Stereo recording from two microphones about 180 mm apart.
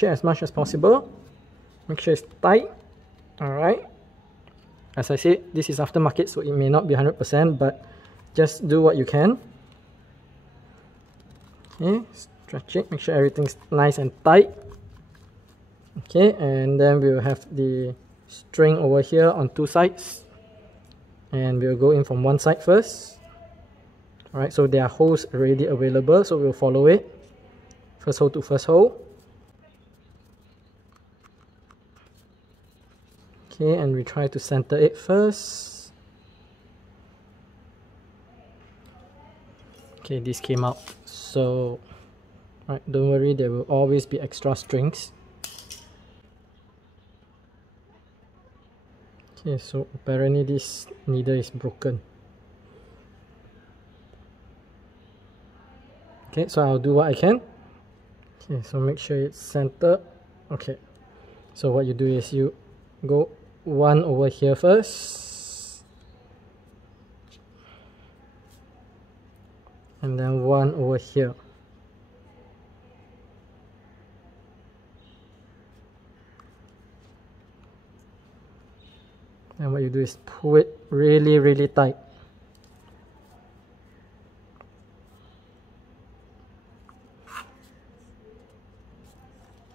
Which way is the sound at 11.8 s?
15° right (ahead or behind).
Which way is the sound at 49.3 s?
25° right (ahead or behind).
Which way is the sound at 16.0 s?
25° right (ahead or behind).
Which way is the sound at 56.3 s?
20° right (ahead or behind).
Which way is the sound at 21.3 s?
20° right (ahead or behind).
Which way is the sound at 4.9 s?
5° right (ahead or behind).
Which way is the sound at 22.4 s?
20° right (ahead or behind).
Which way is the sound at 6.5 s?
25° right (ahead or behind).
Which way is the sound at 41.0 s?
25° right (ahead or behind).